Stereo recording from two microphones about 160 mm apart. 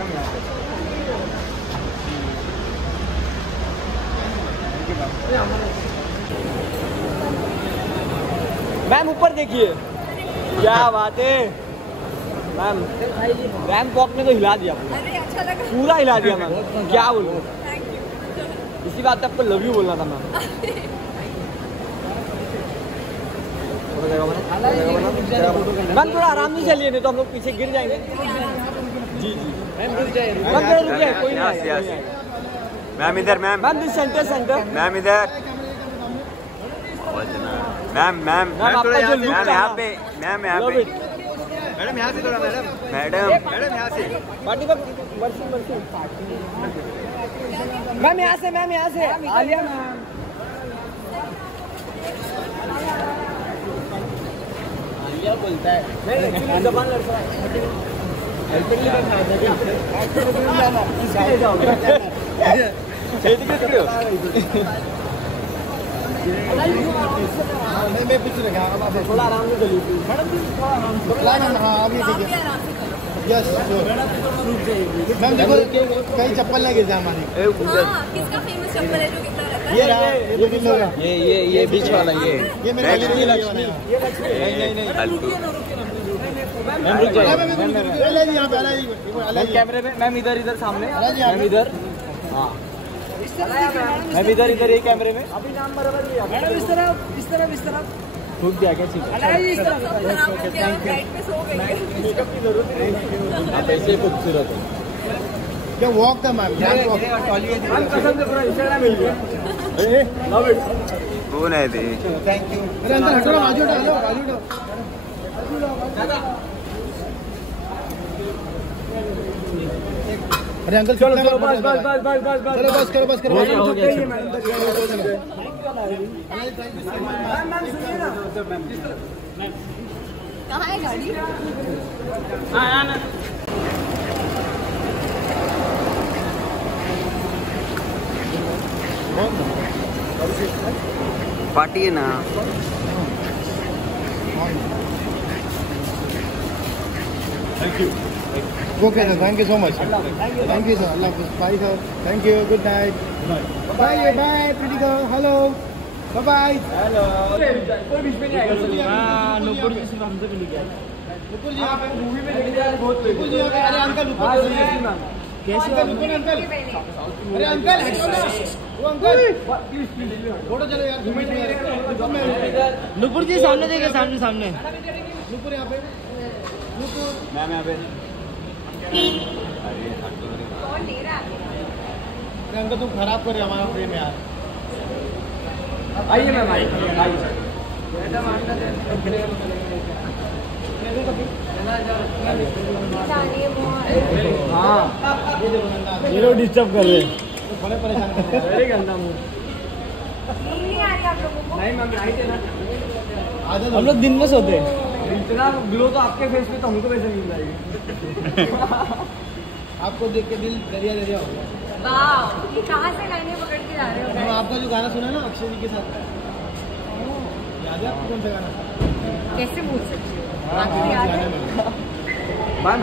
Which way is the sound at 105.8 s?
55° right (ahead or behind).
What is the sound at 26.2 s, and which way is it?
Speech, 35° right (ahead or behind).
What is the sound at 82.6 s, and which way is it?
Speech, 60° right (ahead or behind).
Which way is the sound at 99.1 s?
60° right (ahead or behind).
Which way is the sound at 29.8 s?
65° right (ahead or behind).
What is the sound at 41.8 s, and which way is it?
Speech, 10° left (ahead or behind).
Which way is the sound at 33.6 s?
40° right (ahead or behind).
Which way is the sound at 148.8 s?
65° right (ahead or behind).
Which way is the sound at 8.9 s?
40° right (ahead or behind).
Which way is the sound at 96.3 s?
60° right (ahead or behind).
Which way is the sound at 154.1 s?
60° right (ahead or behind).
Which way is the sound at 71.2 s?
65° right (ahead or behind).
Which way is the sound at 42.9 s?
10° right (ahead or behind).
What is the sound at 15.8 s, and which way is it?
Speech, 40° right (ahead or behind).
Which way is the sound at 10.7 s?
35° right (ahead or behind).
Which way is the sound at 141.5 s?
10° right (ahead or behind).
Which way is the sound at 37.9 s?
15° right (ahead or behind).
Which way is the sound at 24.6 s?
70° right (ahead or behind).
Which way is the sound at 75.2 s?
65° right (ahead or behind).